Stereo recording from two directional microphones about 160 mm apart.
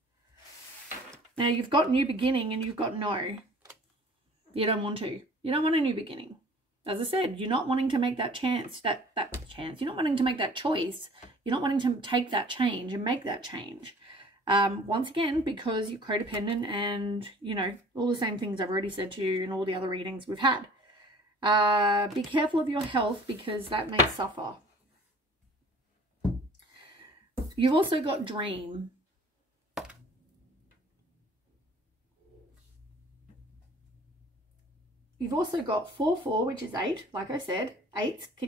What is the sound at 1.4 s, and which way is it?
A woman's voice, 30° right (ahead or behind).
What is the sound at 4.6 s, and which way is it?
A woman's voice, 35° right (ahead or behind).